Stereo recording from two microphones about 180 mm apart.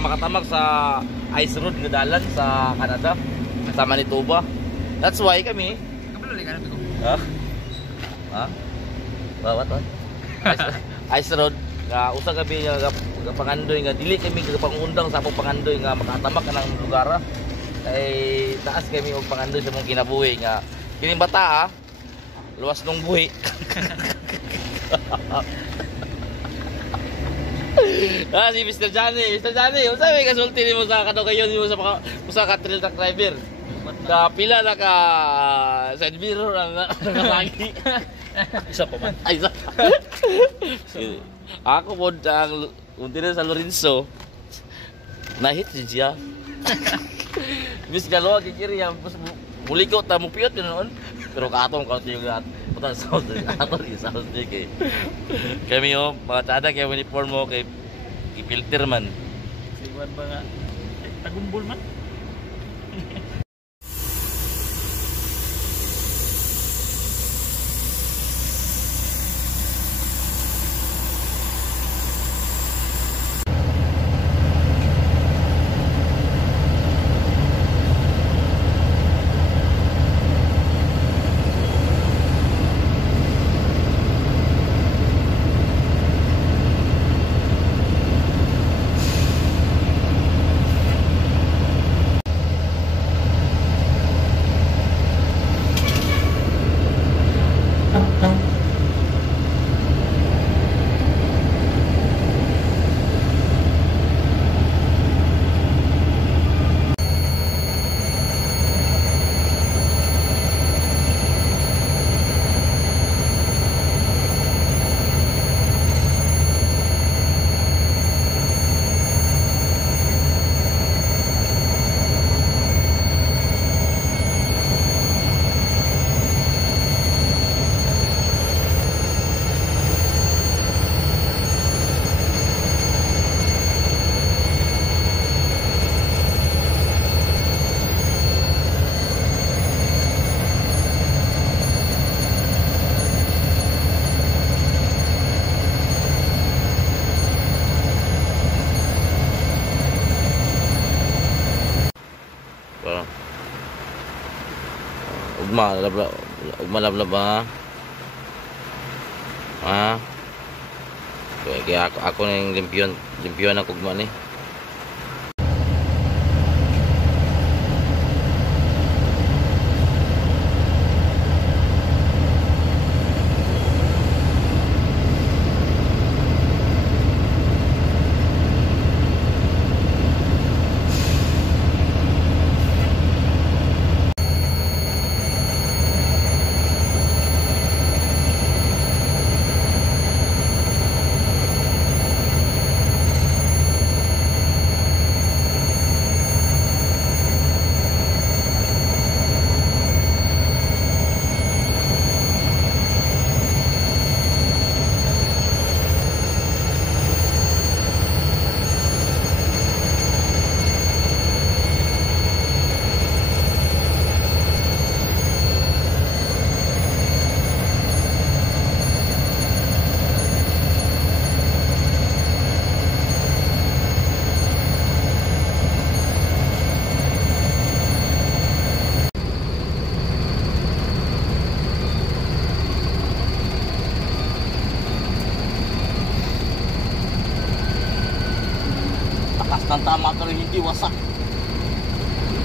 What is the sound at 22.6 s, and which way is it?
Speech, 20° left (ahead or behind).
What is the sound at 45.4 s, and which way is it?
A man's voice, 20° left (ahead or behind).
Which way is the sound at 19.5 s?
10° left (ahead or behind).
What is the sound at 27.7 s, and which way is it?
Speech, 20° left (ahead or behind).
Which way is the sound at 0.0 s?
10° left (ahead or behind).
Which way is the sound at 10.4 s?
5° left (ahead or behind).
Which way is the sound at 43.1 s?
15° left (ahead or behind).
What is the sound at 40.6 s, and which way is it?
Speech, 30° left (ahead or behind).